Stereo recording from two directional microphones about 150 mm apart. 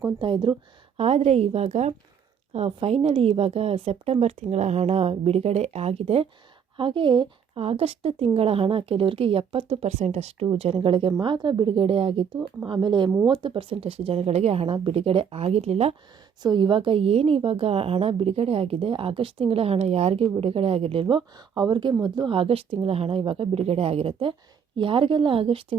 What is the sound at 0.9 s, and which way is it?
A woman's voice, 45° right (ahead or behind).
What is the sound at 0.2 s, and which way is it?
A woman's voice, 35° right (ahead or behind).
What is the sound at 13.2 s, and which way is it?
A woman's voice, 35° right (ahead or behind).